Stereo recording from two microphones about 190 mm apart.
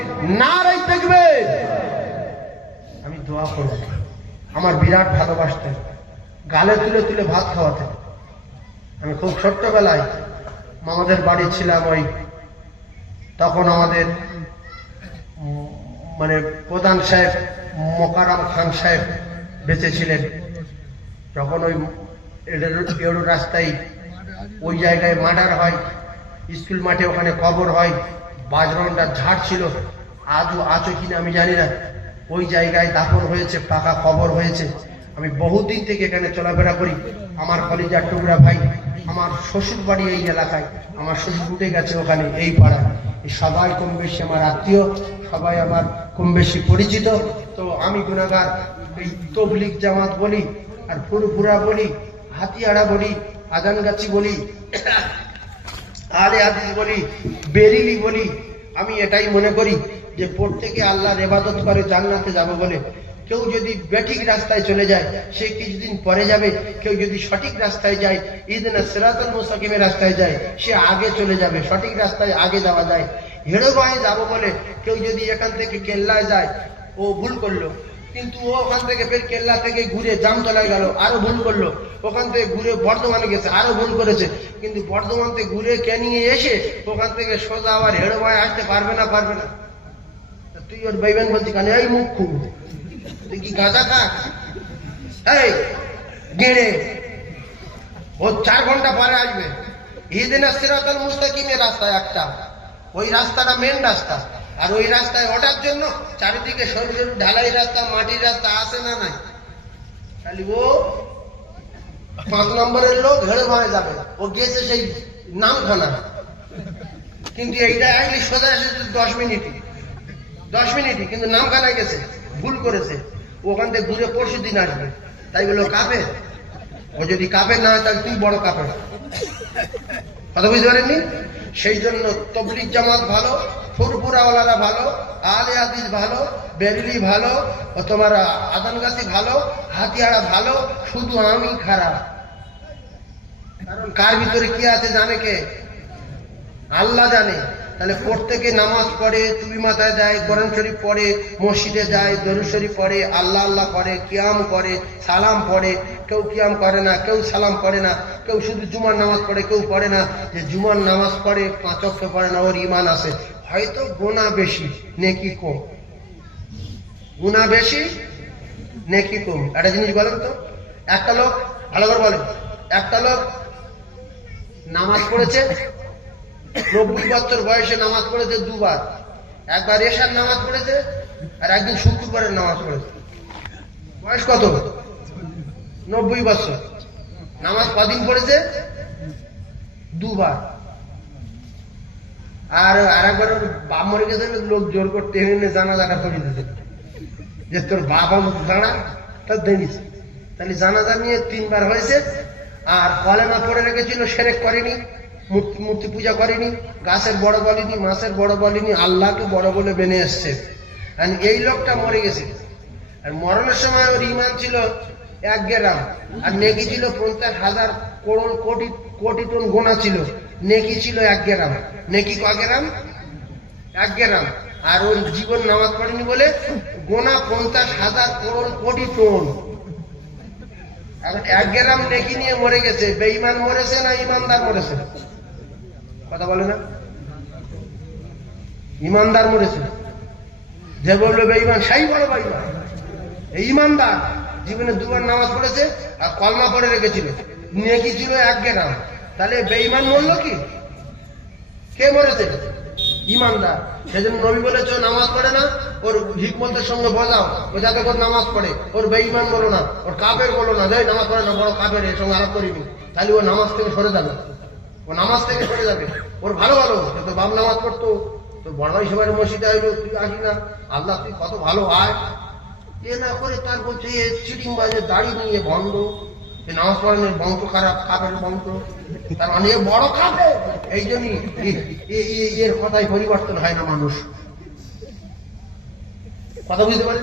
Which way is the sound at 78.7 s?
50° right (ahead or behind).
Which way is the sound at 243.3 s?
50° right (ahead or behind).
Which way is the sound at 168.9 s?
45° right (ahead or behind).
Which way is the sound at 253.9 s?
40° right (ahead or behind).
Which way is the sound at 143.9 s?
50° right (ahead or behind).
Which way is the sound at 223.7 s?
45° right (ahead or behind).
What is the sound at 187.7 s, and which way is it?
A man's voice, 50° right (ahead or behind).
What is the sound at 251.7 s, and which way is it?
A man's voice, 45° right (ahead or behind).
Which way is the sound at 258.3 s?
35° right (ahead or behind).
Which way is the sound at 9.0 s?
45° right (ahead or behind).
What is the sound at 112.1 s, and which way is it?
A man's voice, 30° right (ahead or behind).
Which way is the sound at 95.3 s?
55° right (ahead or behind).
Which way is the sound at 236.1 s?
45° right (ahead or behind).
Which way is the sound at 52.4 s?
50° right (ahead or behind).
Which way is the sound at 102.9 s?
15° right (ahead or behind).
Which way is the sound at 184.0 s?
50° right (ahead or behind).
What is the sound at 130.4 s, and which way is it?
A woman's voice, 55° right (ahead or behind).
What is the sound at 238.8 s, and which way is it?
A man's voice, 50° right (ahead or behind).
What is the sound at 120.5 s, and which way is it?
A woman's voice, 50° right (ahead or behind).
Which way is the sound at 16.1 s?
45° right (ahead or behind).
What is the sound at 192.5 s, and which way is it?
A man's voice, 55° right (ahead or behind).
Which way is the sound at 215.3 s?
45° right (ahead or behind).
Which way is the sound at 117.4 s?
55° right (ahead or behind).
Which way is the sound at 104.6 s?
40° right (ahead or behind).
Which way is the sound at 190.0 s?
45° right (ahead or behind).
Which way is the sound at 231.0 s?
50° right (ahead or behind).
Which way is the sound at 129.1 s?
15° left (ahead or behind).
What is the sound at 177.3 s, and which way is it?
A man's voice, 50° right (ahead or behind).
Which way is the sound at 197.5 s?
50° right (ahead or behind).